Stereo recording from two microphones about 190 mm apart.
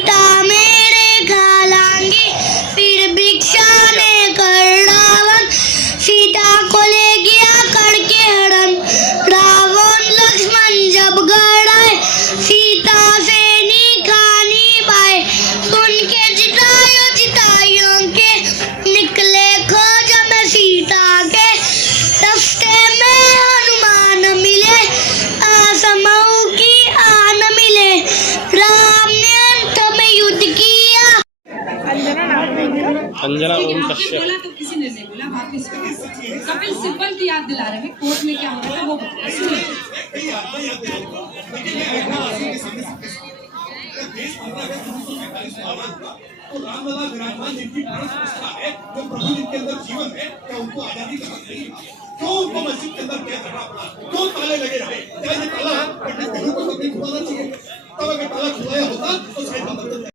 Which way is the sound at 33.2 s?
35° left (ahead or behind).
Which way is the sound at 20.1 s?
70° left (ahead or behind).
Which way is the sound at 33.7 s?
40° left (ahead or behind).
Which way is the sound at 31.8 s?
50° left (ahead or behind).